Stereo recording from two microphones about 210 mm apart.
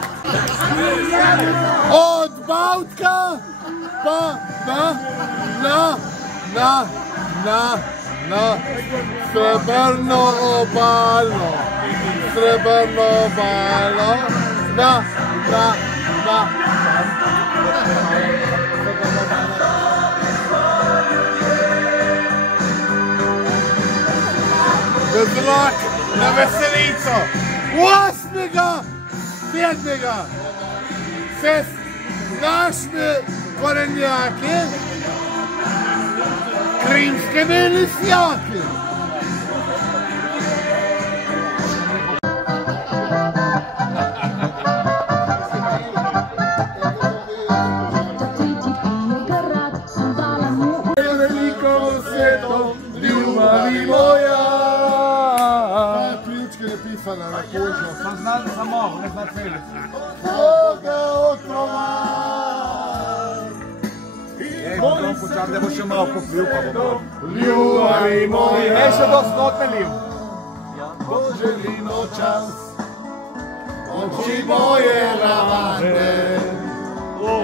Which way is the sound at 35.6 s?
50° left (ahead or behind).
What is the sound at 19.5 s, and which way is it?
Music, 55° left (ahead or behind).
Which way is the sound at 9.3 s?
5° right (ahead or behind).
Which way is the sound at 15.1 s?
50° left (ahead or behind).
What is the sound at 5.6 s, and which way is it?
Music, 5° right (ahead or behind).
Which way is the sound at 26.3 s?
Centre (ahead or behind).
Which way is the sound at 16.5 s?
50° left (ahead or behind).